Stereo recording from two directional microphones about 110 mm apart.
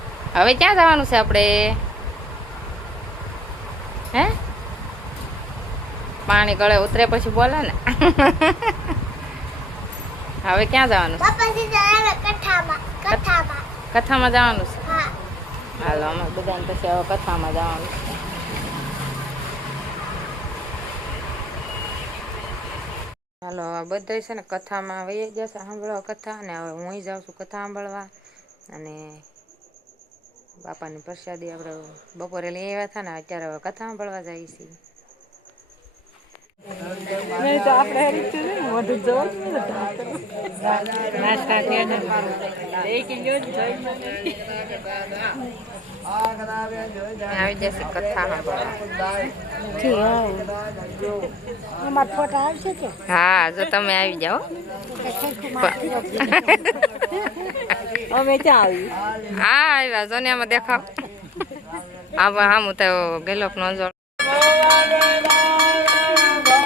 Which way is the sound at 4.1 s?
5° right (ahead or behind).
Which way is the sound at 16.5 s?
15° right (ahead or behind).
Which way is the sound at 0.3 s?
5° right (ahead or behind).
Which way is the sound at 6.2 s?
5° right (ahead or behind).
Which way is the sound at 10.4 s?
5° right (ahead or behind).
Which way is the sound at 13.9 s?
Centre (ahead or behind).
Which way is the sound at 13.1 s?
10° right (ahead or behind).